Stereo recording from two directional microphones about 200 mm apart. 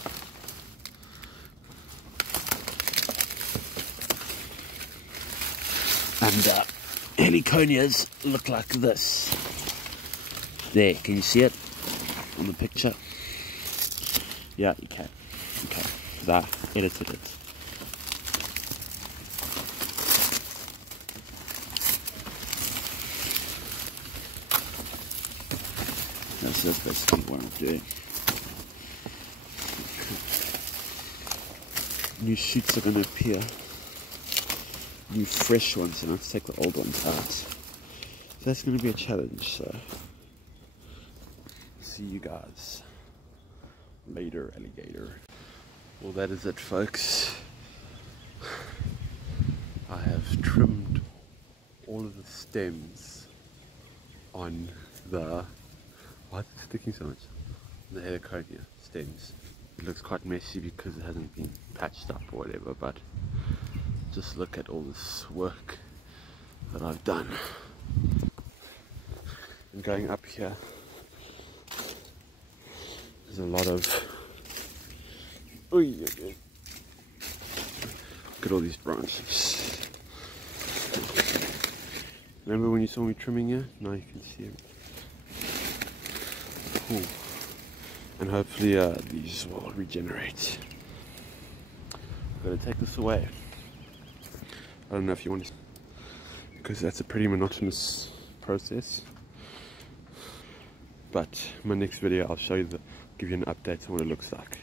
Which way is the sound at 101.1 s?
5° left (ahead or behind).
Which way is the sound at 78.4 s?
5° right (ahead or behind).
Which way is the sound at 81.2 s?
60° right (ahead or behind).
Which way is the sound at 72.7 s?
20° left (ahead or behind).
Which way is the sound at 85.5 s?
55° right (ahead or behind).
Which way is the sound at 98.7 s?
40° left (ahead or behind).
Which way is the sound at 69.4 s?
15° left (ahead or behind).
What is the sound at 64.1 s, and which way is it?
Speech, 5° right (ahead or behind).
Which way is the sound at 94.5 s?
Centre (ahead or behind).